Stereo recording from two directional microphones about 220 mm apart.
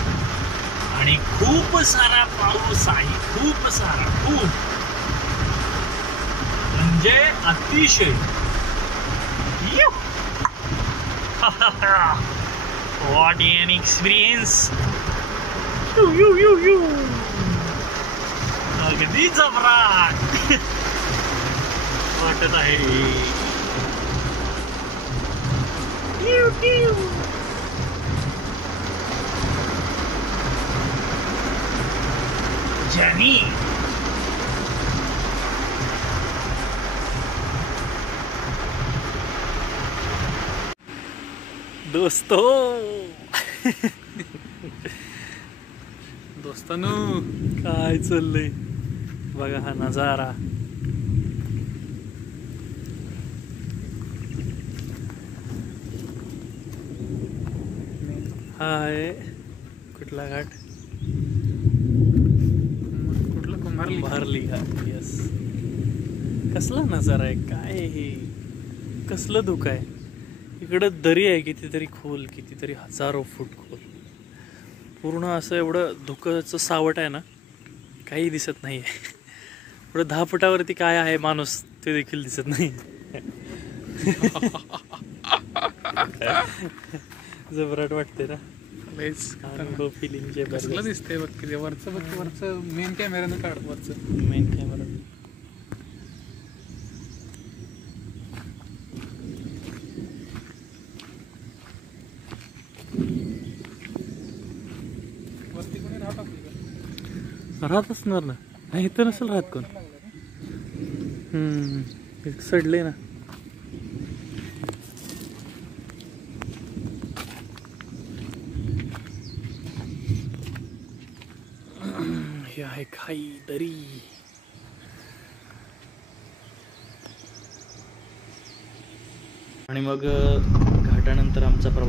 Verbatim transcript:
आणि खूप सारा पाऊस आहे, खूप सारा, खूप म्हणजे अतिशय. What an experience! You, you, you, you. अगदी जबराट वाटत आहे. जनी दोस्तों दोस्तांनो काय चाललंय बघा हा नजारा. हा आहे कुठला घाट? कुठला? कुंभारली घाट. यस. कसला नजारा आहे, काय हे, कसलं धुकं आहे. इकडं दरी आहे कितीतरी खोल, कितीतरी हजारो फूट खोल. पूर्ण असं एवढं धुकंचं सावट आहे ना, काही दिसत नाही आहे. एवढं दहा फुटावरती काय आहे माणूस ते देखील दिसत नाही. जबराट वाटते ना. फिलिंगचे कसलं दिसतंय बघ. वरचं बघ, वरचं मेन कॅमेरानं काढ. वरचं मेन कॅमेरा राहत असणार ना. नाही इथं नसेल राहत कोण. हम्म सडले ना. हे आहे खाई, दरी. आणि मग घाटानंतर आमचा प्रवास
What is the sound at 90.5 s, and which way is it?
Speech, 5° right (ahead or behind).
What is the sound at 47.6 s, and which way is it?
Speech, 10° left (ahead or behind).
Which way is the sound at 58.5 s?
10° left (ahead or behind).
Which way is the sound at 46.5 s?
5° right (ahead or behind).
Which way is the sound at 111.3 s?
10° right (ahead or behind).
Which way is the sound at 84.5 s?
Centre (ahead or behind).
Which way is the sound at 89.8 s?
30° left (ahead or behind).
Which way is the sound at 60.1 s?
10° left (ahead or behind).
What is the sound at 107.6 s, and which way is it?
Speech, 10° left (ahead or behind).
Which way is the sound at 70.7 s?
5° left (ahead or behind).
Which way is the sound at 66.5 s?
30° left (ahead or behind).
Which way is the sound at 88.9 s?
5° right (ahead or behind).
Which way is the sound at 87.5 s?
30° left (ahead or behind).